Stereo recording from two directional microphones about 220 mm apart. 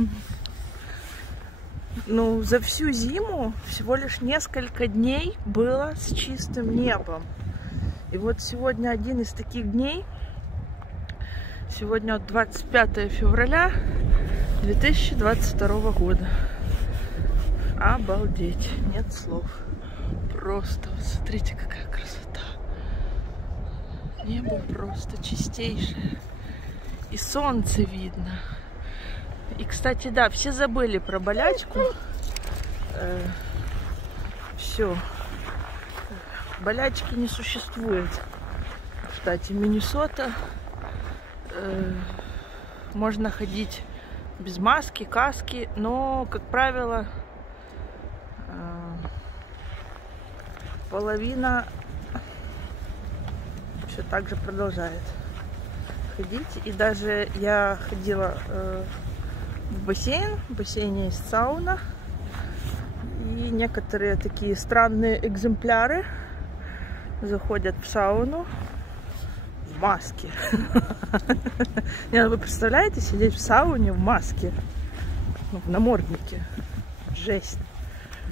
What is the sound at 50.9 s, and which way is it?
Speech, 10° left (ahead or behind).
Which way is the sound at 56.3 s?
15° left (ahead or behind).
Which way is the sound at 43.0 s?
5° left (ahead or behind).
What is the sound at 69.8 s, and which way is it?
Speech, 15° left (ahead or behind).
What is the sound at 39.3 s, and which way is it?
Speech, 10° left (ahead or behind).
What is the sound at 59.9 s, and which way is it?
Speech, 10° left (ahead or behind).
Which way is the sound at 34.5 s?
15° left (ahead or behind).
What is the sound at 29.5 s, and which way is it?
Speech, 5° left (ahead or behind).